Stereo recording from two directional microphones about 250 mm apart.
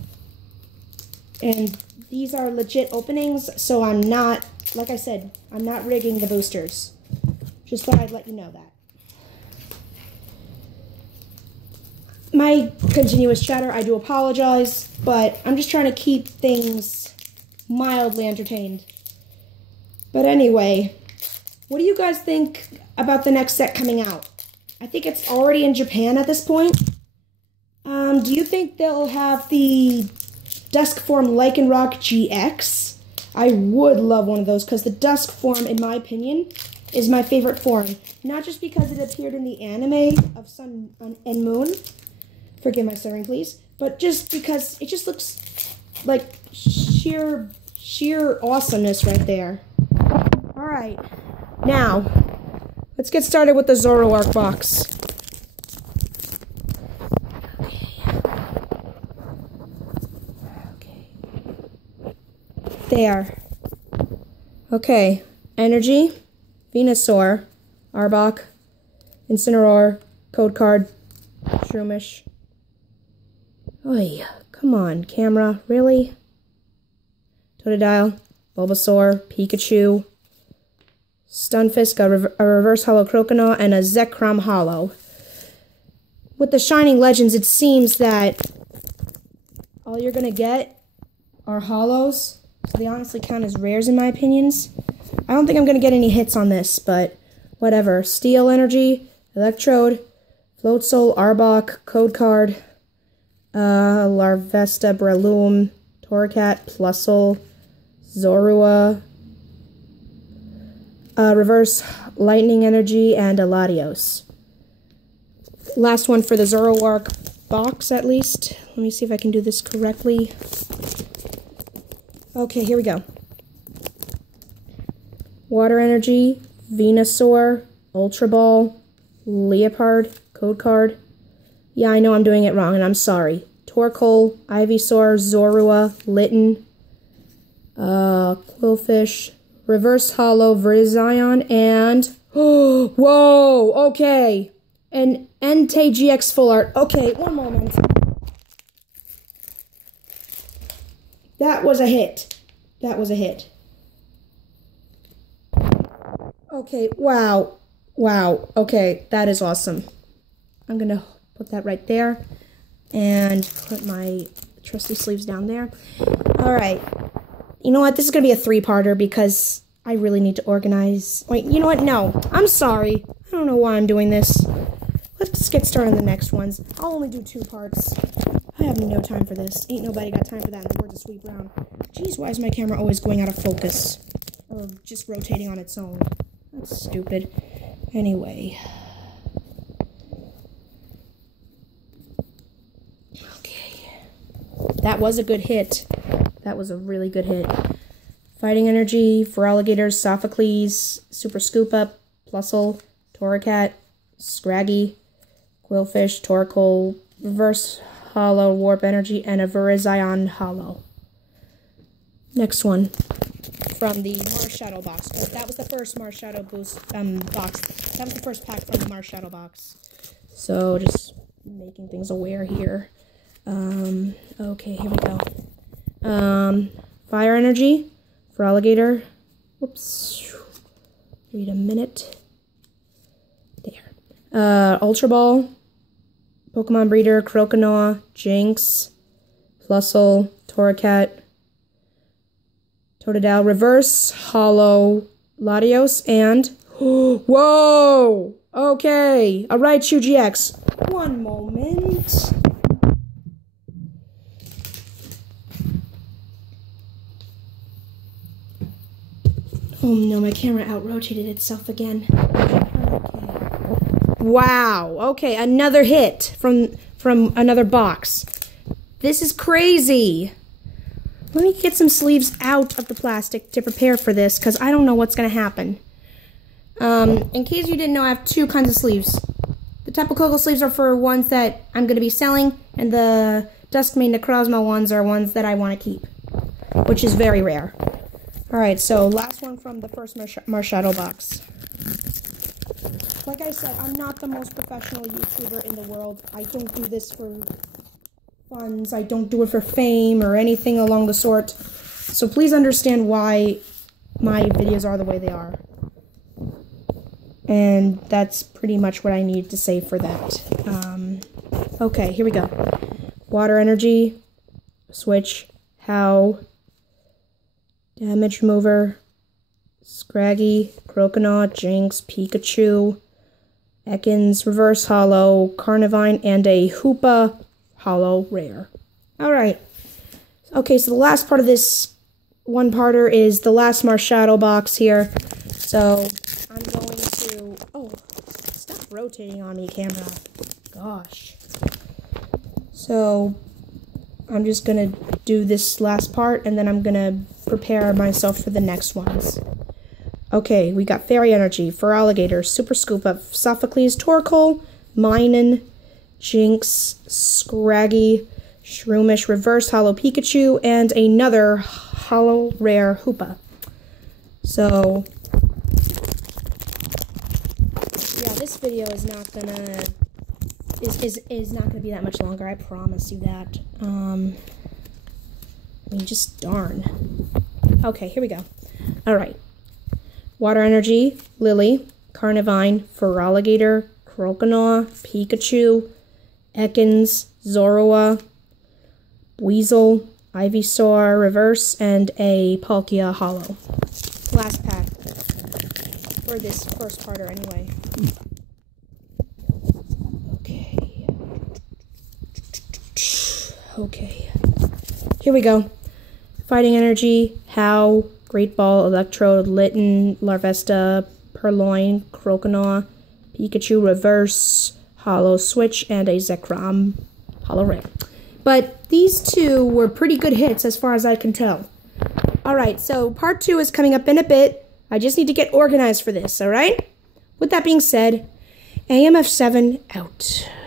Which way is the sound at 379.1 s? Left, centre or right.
Centre.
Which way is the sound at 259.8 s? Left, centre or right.
Left.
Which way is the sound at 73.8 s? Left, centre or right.
Centre.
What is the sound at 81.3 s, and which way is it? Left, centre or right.
Speech, centre.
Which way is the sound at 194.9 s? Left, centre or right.
Centre.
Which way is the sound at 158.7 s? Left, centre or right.
Centre.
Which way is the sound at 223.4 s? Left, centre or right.
Centre.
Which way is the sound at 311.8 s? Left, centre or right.
Centre.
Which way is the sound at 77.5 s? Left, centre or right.
Centre.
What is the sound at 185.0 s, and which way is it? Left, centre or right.
Speech, right.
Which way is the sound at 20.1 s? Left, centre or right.
Left.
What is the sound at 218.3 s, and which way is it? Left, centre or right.
Speech, right.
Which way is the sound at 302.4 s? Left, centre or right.
Centre.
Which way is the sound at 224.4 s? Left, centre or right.
Centre.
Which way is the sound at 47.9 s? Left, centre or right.
Left.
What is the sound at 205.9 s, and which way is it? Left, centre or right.
Speech, centre.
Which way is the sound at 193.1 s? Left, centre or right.
Centre.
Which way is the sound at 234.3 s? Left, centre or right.
Centre.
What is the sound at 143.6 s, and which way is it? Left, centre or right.
A woman's voice, centre.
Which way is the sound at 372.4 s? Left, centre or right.
Right.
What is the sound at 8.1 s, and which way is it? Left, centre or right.
Speech, left.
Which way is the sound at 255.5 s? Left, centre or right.
Left.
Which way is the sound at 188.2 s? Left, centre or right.
Centre.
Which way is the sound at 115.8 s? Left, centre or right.
Centre.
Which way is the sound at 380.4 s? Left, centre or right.
Centre.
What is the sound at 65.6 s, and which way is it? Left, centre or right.
Speech, centre.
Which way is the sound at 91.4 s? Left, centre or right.
Centre.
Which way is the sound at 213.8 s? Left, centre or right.
Centre.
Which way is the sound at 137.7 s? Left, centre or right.
Centre.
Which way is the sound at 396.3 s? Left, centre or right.
Centre.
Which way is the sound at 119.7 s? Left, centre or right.
Right.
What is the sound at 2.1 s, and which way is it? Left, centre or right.
Speech, left.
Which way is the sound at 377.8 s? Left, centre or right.
Centre.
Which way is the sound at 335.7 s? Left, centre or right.
Centre.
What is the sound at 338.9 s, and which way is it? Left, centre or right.
Speech, centre.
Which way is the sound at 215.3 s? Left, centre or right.
Right.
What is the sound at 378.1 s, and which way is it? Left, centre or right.
Speech, centre.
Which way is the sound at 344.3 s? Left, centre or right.
Centre.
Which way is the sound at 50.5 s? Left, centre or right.
Centre.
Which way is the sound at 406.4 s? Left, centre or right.
Centre.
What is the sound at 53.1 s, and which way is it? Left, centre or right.
Speech, centre.